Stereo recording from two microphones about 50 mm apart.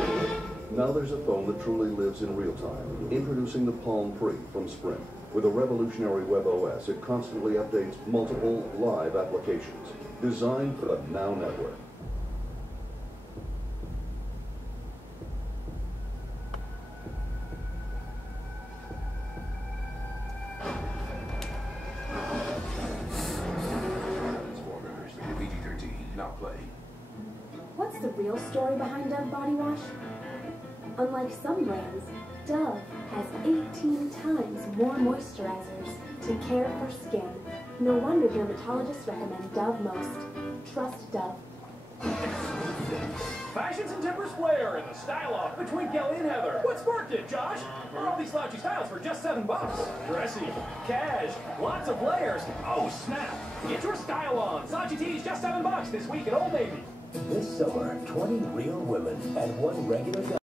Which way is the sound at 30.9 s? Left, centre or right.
Centre.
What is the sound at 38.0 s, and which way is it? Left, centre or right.
A woman's voice, centre.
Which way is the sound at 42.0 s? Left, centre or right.
Centre.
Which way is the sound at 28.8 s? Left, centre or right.
Centre.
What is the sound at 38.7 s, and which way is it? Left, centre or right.
A woman's voice, right.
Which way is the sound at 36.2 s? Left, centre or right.
Centre.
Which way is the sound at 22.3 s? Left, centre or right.
Centre.